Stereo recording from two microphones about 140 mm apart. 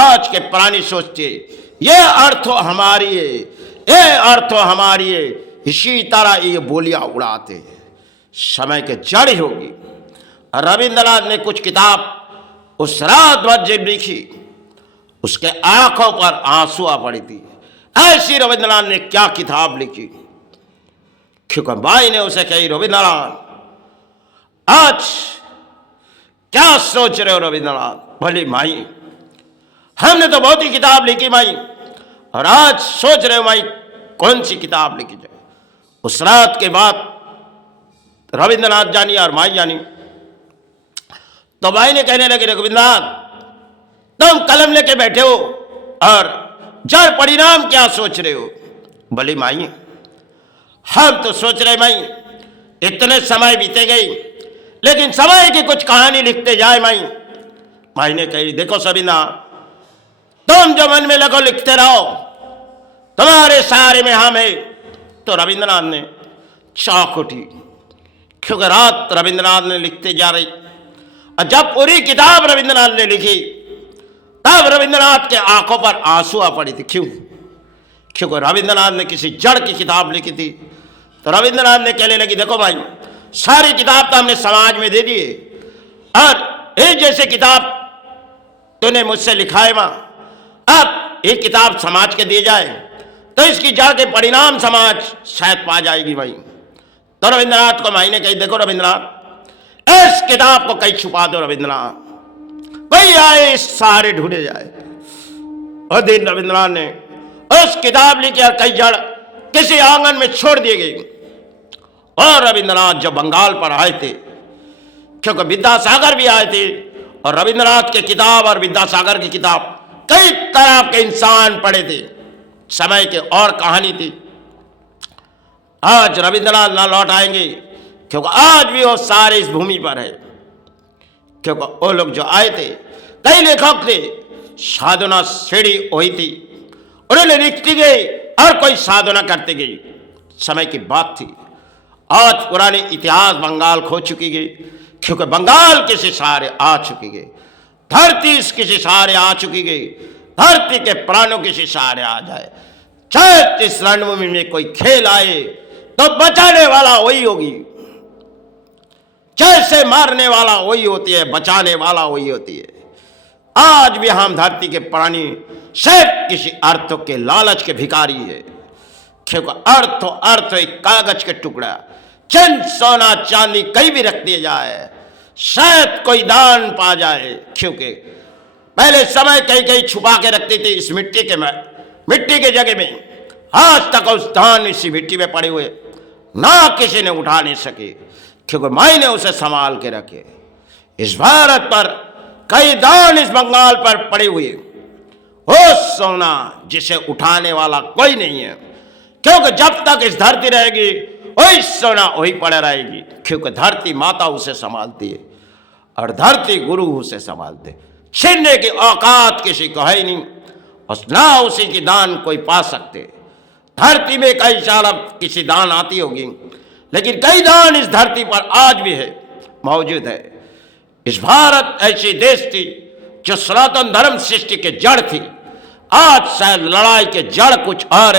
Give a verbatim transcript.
आज के प्राणी सोचते ये अर्थ हमारी है, ये अर्थ हमारी है, इसी तरह ये बोलियां उड़ाते हैं। समय के जड़ होगी। रविंद्रनाथ ने कुछ किताब उस रात भर जब लिखी, उसके आंखों पर आंसू आ पड़ी थी। ऐसी रविंद्रनाथ ने क्या किताब लिखी। खुकमबाई ने उसे कही, रविंद्रनाथ आज क्या सोच रहे हो रविंद्रनाथ? बोली माई हमने तो बहुत ही किताब लिखी माई, और आज सोच रहे हो माई कौन सी किताब लिखी जाए। उस रात के बाद रविंद्रनाथ जानी और माई जानी। तो माई ने कहने लगे, रविंद्रनाथ तुम कलम लेके बैठे हो और जड़ परिणाम क्या सोच रहे हो? बोली माई हम तो सोच रहे माई इतने समय बीते गई, लेकिन समय की कुछ कहानी लिखते जाए माई। माई ने कही, देखो सबीना तुम जो मन में लगो लिखते रहो, तुम्हारे सारे में हम है। तो रविंद्रनाथ ने चौंक उठी, क्योंकि रात रविंद्रनाथ ने लिखते जा रही, और जब पूरी किताब रविंद्रनाथ ने लिखी तब रविंद्रनाथ के आंखों पर आंसू आ पड़ी थी। क्यों? क्योंकि रविंद्रनाथ ने किसी जड़ की किताब लिखी थी। तो रविंद्रनाथ ने कहने लगी, देखो भाई सारी किताब तो हमने समाज में दे दी है, और ये जैसे किताब तूने मुझसे लिखा है माँ, अब ये किताब समाज के दिए जाए तो इसकी जड़ के परिणाम समाज शायद पा जाएगी भाई। तो रविंद्रनाथ को माई ने कही, देखो रविंद्रनाथ इस किताब को कहीं छुपा दो रविंद्रनाथ, कोई आए सारे ढूंढे जाए। और दिन रविंद्रनाथ ने उस किताब लिखी और कई जड़ किसी आंगन में छोड़ दिए गई। और रविंद्रनाथ जब बंगाल पर आए थे, क्योंकि विद्यासागर भी आए थे, और रविंद्रनाथ की किताब और विद्यासागर की किताब कई तरह के इंसान पढ़े थे, समय के और कहानी थी। आज रविंद्रनाथ ना लौट आएंगे, क्योंकि आज भी वो सारे इस भूमि पर है। क्योंकि वो लोग जो आए थे, कई लेखक थे, साधना सीढ़ी हुई थी, उन्होंने लिखती गई और कोई साधना करते गई, समय की बात थी। आज पुरानी इतिहास बंगाल खो चुकी गई, क्योंकि बंगाल किसी सहारे आ चुकी गई, धरती किसी सहारे आ चुकी गई, धरती के प्राणों किसी सहारे आ जाए। चाहे इस रणभूमि में कोई खेल आए तो बचाने वाला वही होगी, जैसे मारने वाला वही होती है, बचाने वाला वही होती है। आज भी हम धरती के प्राणी सिर्फ किसी अर्थ के लालच के भिखारी है, क्योंकि अर्थ अर्थ एक कागज के टुकड़ा, चंद सोना चांदी कहीं भी रख दिया जाए शायद कोई दान पा जाए। क्योंकि पहले समय कहीं कहीं छुपा के रखते थे इस मिट्टी के में, मिट्टी के जगह में, आज तक उस दान इसी मिट्टी में पड़े हुए, ना किसी ने उठा नहीं सके, क्योंकि माई ने उसे संभाल के रखे। इस भारत पर कई दान इस बंगाल पर पड़े हुए, वो सोना जिसे उठाने वाला कोई नहीं है, क्योंकि जब तक इस धरती रहेगी वही सोना वही पड़े रहेगी, क्योंकि धरती माता उसे संभालती है और धरती गुरु उसे संभालते। छीनने की औकात किसी को है ही नहीं, और ना उसी की दान कोई पा सकते। धरती में कई साल किसी दान आती होगी, लेकिन कई दान इस धरती पर आज भी है, मौजूद है। इस भारत ऐसी देश थी जो सनातन धर्म सृष्टि के जड़ थी, आज शायद लड़ाई के जड़ कुछ और है।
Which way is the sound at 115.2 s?
15° right (ahead or behind).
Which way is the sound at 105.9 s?
15° right (ahead or behind).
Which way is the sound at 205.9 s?
20° right (ahead or behind).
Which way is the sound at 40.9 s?
20° right (ahead or behind).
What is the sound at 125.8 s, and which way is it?
A man's voice, 20° right (ahead or behind).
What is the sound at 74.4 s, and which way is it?
A man's voice, 15° right (ahead or behind).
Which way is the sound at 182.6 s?
15° right (ahead or behind).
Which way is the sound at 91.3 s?
15° right (ahead or behind).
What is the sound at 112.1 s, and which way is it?
A man's voice, 10° right (ahead or behind).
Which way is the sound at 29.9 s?
15° right (ahead or behind).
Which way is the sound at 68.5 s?
15° right (ahead or behind).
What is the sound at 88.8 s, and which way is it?
A man's voice, 10° right (ahead or behind).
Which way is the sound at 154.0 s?
10° right (ahead or behind).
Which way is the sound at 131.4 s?
15° right (ahead or behind).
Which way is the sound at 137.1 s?
20° right (ahead or behind).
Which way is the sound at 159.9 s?
20° right (ahead or behind).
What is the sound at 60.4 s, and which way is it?
A man's voice, 20° right (ahead or behind).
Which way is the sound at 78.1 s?
15° right (ahead or behind).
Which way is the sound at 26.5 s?
15° right (ahead or behind).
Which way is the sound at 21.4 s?
15° right (ahead or behind).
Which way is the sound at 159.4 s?
25° right (ahead or behind).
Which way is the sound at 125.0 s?
15° right (ahead or behind).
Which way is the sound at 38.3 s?
15° right (ahead or behind).